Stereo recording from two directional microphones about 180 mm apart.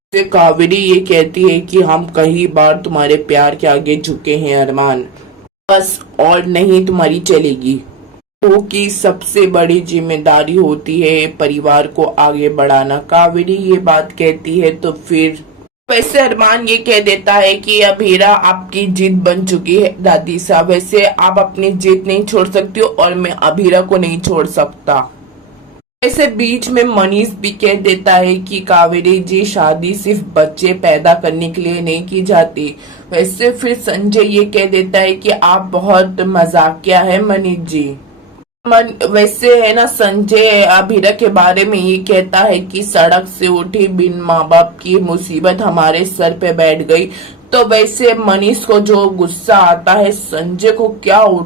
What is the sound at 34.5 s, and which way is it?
Speech, 35° right (ahead or behind).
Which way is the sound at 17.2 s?
50° right (ahead or behind).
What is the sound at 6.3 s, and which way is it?
Speech, 40° right (ahead or behind).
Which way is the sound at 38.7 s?
40° right (ahead or behind).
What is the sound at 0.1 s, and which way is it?
Speech, 40° right (ahead or behind).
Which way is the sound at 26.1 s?
40° right (ahead or behind).